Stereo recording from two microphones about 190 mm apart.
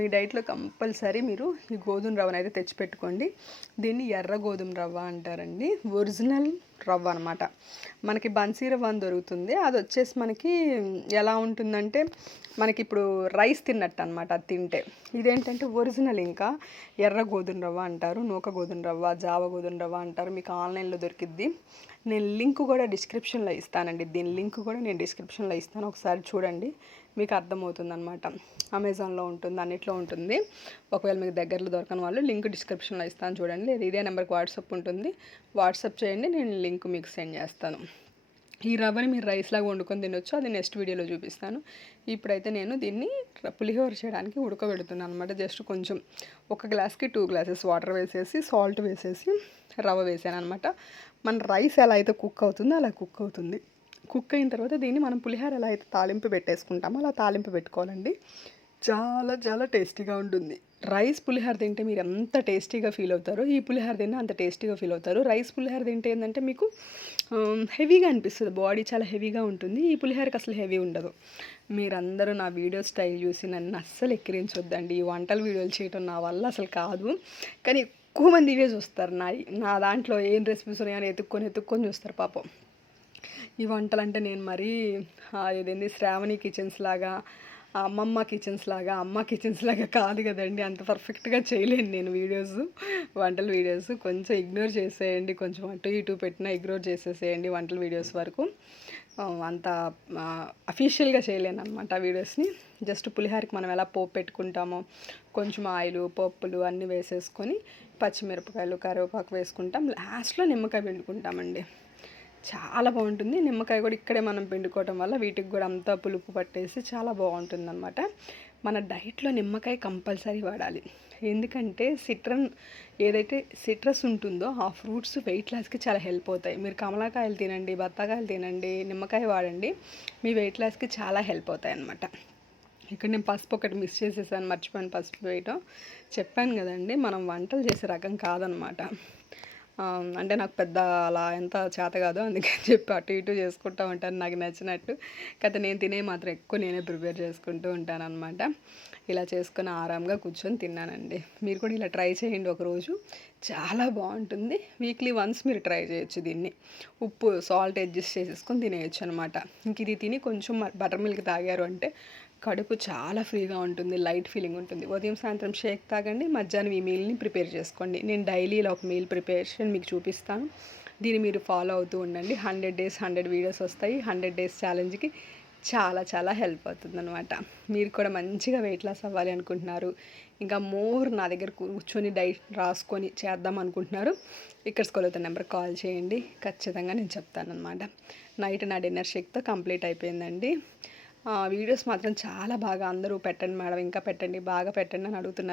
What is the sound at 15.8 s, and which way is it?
Speech, 5° left (ahead or behind).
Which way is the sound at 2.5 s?
10° left (ahead or behind).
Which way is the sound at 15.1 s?
15° left (ahead or behind).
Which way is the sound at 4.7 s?
15° right (ahead or behind).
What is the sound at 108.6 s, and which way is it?
Speech, 10° left (ahead or behind).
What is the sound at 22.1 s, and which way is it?
Speech, 10° right (ahead or behind).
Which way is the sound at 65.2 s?
Centre (ahead or behind).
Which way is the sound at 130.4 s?
Centre (ahead or behind).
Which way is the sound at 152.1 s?
5° right (ahead or behind).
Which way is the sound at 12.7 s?
Centre (ahead or behind).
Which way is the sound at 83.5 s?
10° left (ahead or behind).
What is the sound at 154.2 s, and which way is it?
Speech, 5° right (ahead or behind).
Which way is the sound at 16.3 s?
5° right (ahead or behind).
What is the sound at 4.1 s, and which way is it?
Speech, 15° right (ahead or behind).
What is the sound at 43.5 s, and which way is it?
Speech, centre (ahead or behind).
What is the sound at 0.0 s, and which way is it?
Speech, 10° right (ahead or behind).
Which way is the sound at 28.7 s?
15° right (ahead or behind).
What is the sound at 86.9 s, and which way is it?
Speech, 10° left (ahead or behind).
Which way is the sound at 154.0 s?
20° right (ahead or behind).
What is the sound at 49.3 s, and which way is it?
Speech, 5° left (ahead or behind).